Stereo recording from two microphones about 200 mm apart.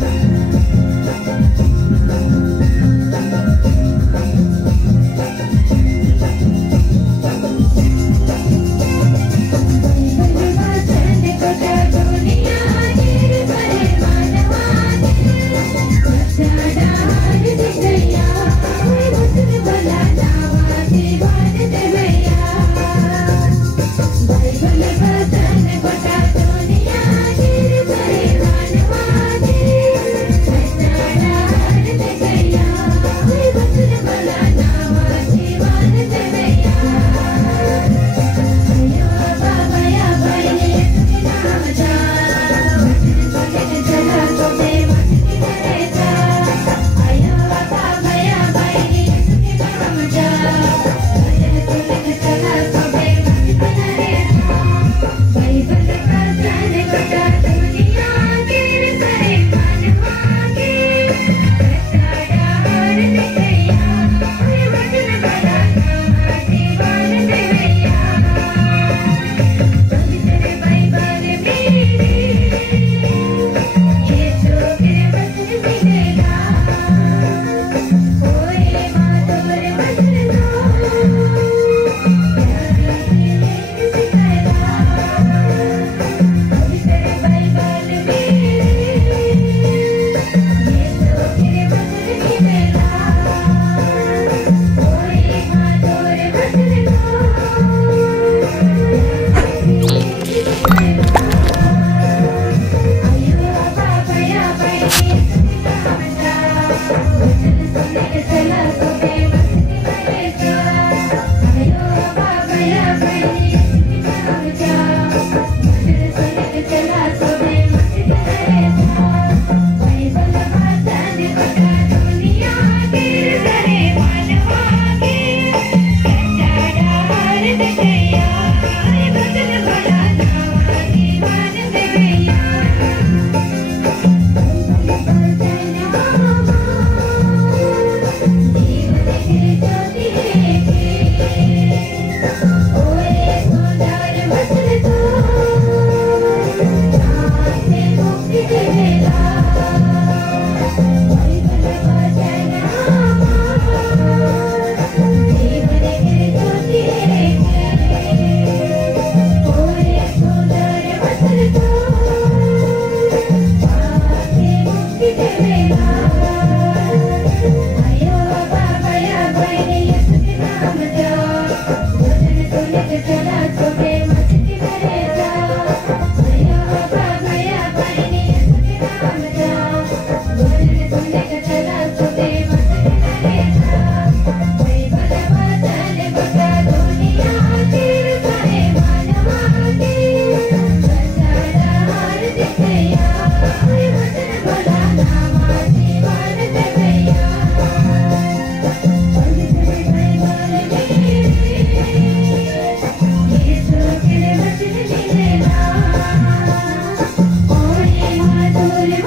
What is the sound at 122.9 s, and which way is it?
Music, 45° right (ahead or behind).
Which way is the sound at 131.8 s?
45° right (ahead or behind).